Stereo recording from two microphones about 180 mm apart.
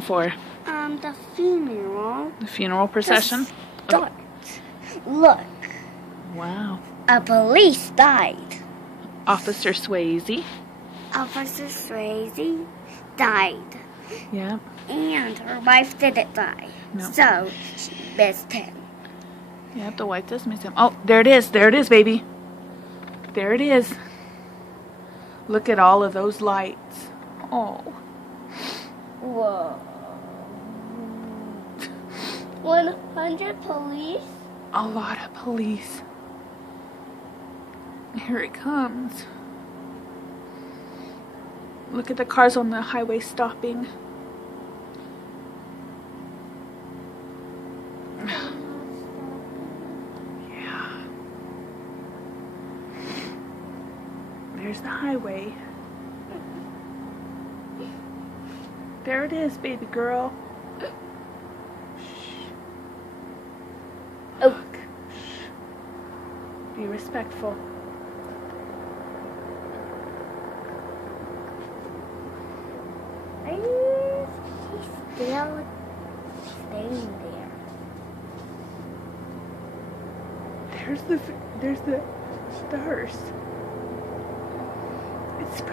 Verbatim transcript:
For? Um, the funeral. The funeral procession? Start. Oh. Look. Wow. A police died. Officer Swayze. Officer Swayze died. Yeah. And her wife didn't die. No. So, she missed him. Yeah, the wife does miss him. Oh, there it is. There it is, baby. There it is. Look at all of those lights. Oh. Whoa. one hundred police? A lot of police. Here it comes. Look at the cars on the highway stopping. Yeah. There's the highway. There it is, baby girl. Oh. Be respectful. He's still staying there. There's the there's the stars. It's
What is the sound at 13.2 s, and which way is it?
Speech, 10° right (ahead or behind).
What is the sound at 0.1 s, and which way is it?
Speech, 5° left (ahead or behind).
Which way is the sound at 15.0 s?
40° right (ahead or behind).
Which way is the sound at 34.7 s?
Centre (ahead or behind).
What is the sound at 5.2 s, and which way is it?
A child's voice, 55° right (ahead or behind).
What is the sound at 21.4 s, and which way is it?
Speech, centre (ahead or behind).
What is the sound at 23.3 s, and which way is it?
Speech, 5° left (ahead or behind).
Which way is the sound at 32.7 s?
30° right (ahead or behind).